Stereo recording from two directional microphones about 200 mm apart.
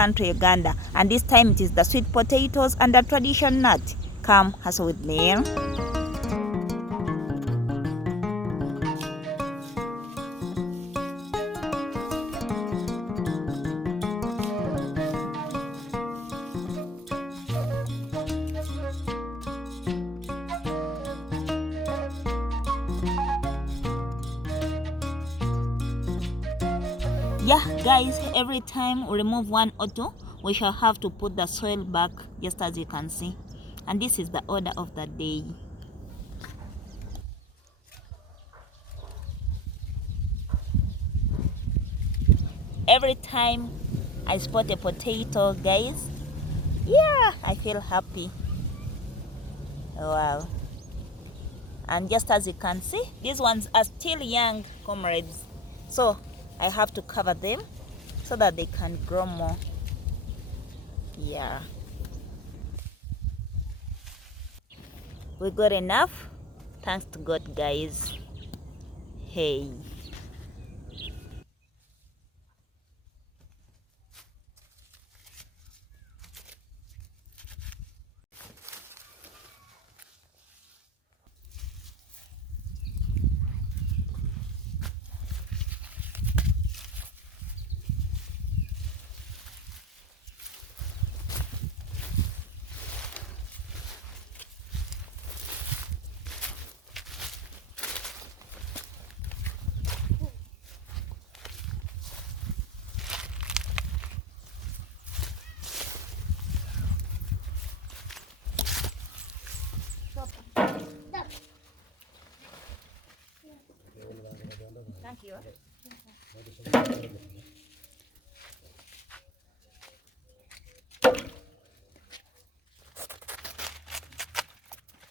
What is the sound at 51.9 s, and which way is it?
A woman's voice, 20° left (ahead or behind).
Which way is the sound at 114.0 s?
50° left (ahead or behind).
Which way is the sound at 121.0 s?
5° left (ahead or behind).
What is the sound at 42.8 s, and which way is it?
A woman's voice, 30° left (ahead or behind).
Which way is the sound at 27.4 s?
15° left (ahead or behind).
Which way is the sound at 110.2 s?
15° right (ahead or behind).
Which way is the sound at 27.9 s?
20° left (ahead or behind).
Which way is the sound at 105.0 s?
Centre (ahead or behind).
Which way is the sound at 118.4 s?
50° left (ahead or behind).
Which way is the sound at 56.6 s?
20° left (ahead or behind).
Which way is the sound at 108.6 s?
Centre (ahead or behind).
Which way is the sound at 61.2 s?
20° left (ahead or behind).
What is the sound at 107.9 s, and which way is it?
Clip-clop, centre (ahead or behind).